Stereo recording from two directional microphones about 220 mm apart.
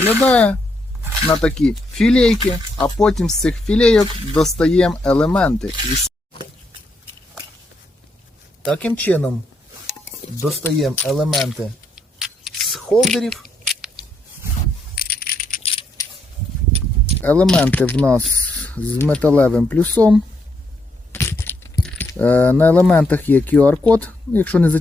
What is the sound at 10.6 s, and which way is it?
Speech, 5° left (ahead or behind).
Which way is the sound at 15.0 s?
45° left (ahead or behind).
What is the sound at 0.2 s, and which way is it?
Speech, 5° left (ahead or behind).